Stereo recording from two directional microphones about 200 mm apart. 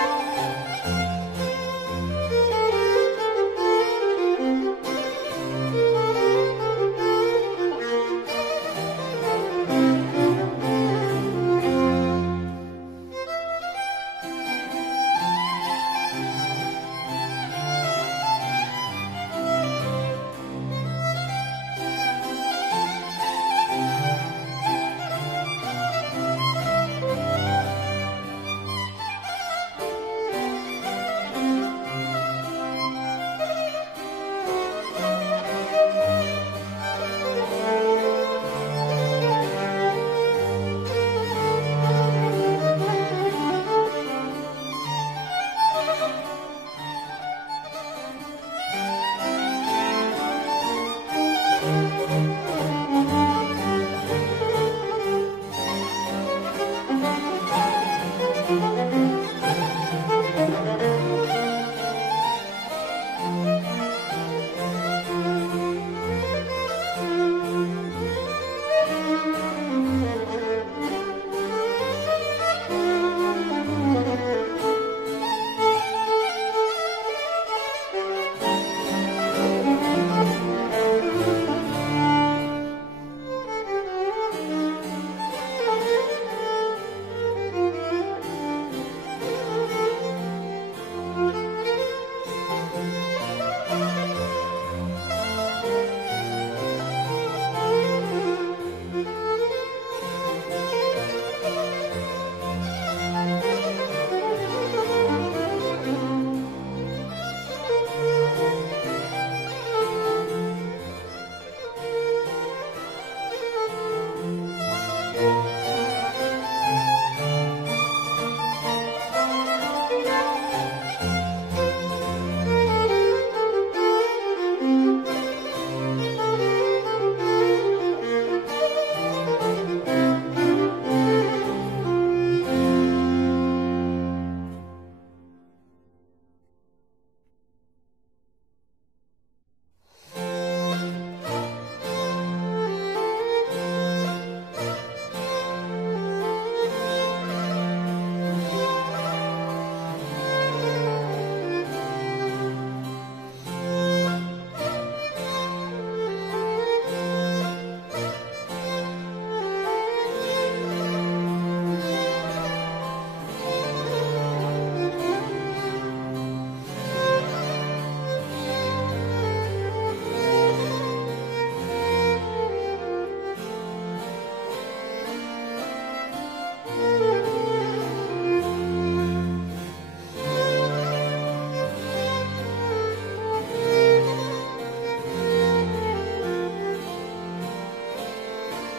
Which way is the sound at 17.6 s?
15° left (ahead or behind).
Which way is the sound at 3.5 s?
15° left (ahead or behind).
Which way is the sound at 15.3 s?
15° left (ahead or behind).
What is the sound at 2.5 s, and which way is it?
Music, 15° left (ahead or behind).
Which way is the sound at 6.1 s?
15° left (ahead or behind).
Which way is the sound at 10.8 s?
15° left (ahead or behind).